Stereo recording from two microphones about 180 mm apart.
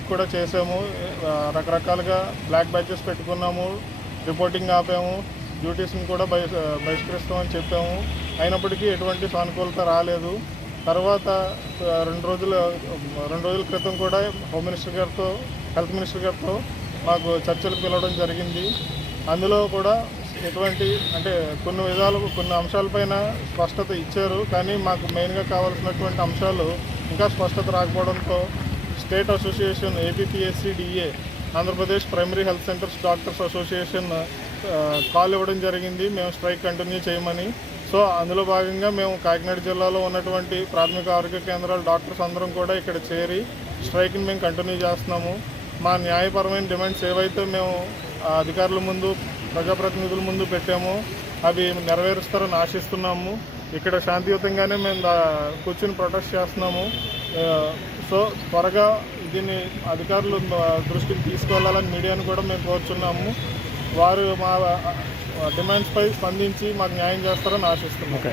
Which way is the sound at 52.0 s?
35° right (ahead or behind).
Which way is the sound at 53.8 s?
10° right (ahead or behind).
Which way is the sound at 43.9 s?
5° right (ahead or behind).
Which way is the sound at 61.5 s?
35° right (ahead or behind).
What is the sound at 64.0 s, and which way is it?
Speech, 35° right (ahead or behind).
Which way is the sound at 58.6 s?
35° right (ahead or behind).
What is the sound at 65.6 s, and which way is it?
Speech, 35° right (ahead or behind).